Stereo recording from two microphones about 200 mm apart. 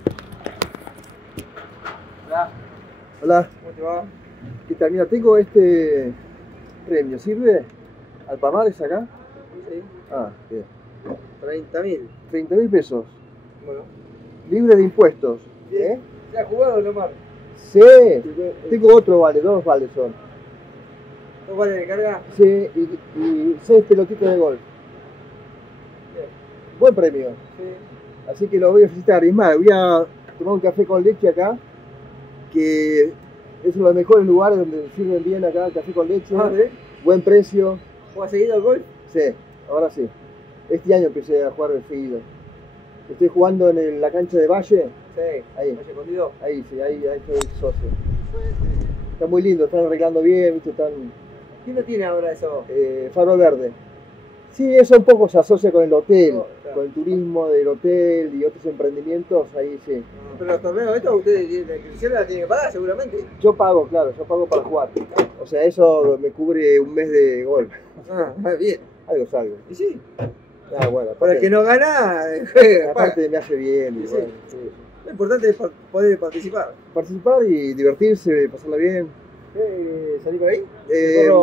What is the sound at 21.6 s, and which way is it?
A man's voice, 10° right (ahead or behind).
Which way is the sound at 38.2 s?
10° right (ahead or behind).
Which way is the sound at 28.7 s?
5° right (ahead or behind).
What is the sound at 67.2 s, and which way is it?
A man's voice, 20° right (ahead or behind).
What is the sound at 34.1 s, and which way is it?
Speech, 5° right (ahead or behind).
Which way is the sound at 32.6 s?
15° right (ahead or behind).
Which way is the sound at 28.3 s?
25° right (ahead or behind).